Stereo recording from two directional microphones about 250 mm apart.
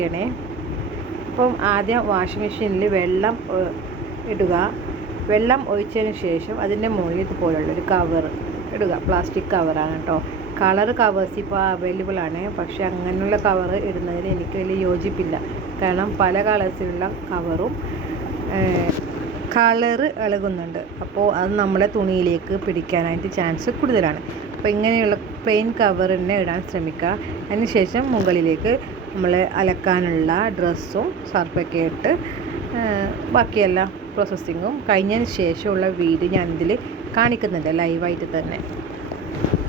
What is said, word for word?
ചെയ്യണേ. അപ്പം ആദ്യം വാഷിംഗ് മെഷീനിൽ വെള്ളം ഇടുക. വെള്ളം ഒഴിച്ചതിന് ശേഷം അതിൻ്റെ മുകളിൽ ഇതുപോലുള്ളൊരു കവർ ഇടുക. പ്ലാസ്റ്റിക് കവറാണ് കേട്ടോ. കളർ കവേഴ്സ് ഇപ്പോൾ അവൈലബിൾ ആണ്. പക്ഷേ അങ്ങനെയുള്ള കവർ ഇടുന്നതിന് എനിക്ക് വലിയ യോജിപ്പില്ല. കാരണം പല കളേഴ്സിലുള്ള കവറും കളറ് ഇളകുന്നുണ്ട്. അപ്പോൾ അത് നമ്മുടെ തുണിയിലേക്ക് പിടിക്കാനായിട്ട് ചാൻസ് കൂടുതലാണ്. അപ്പോൾ ഇങ്ങനെയുള്ള പ്ലെയിൻ കവർ തന്നെ ഇടാൻ ശ്രമിക്കുക. അതിന് ശേഷം മുകളിലേക്ക് നമ്മൾ അലക്കാനുള്ള ഡ്രസ്സും സർഫൊക്കെ ഇട്ട് ബാക്കിയെല്ലാം പ്രോസസ്സിങ്ങും കഴിഞ്ഞതിന് ശേഷമുള്ള വീഡിയോ ഞാനിതിൽ കാണിക്കുന്നുണ്ട് ലൈവായിട്ട് തന്നെ.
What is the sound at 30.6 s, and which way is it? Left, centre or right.
Speech, right.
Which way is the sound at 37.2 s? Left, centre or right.
Centre.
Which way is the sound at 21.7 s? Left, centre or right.
Centre.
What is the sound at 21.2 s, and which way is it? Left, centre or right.
Speech, right.